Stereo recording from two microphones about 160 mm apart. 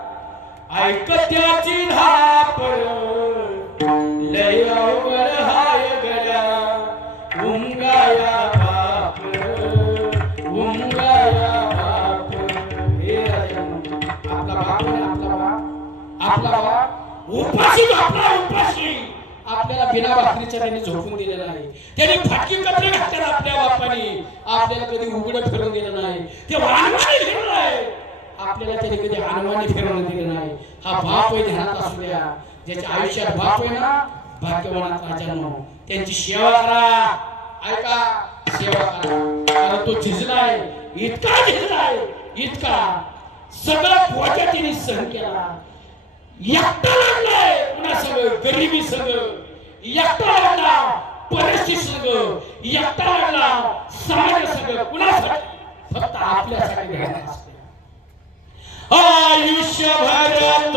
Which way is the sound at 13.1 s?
55° left (ahead or behind).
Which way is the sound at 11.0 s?
55° left (ahead or behind).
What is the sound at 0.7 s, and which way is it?
A man's voice, 55° left (ahead or behind).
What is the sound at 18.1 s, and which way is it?
Battle cry, 50° left (ahead or behind).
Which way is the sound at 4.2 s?
55° left (ahead or behind).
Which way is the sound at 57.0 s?
65° left (ahead or behind).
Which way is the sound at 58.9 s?
45° left (ahead or behind).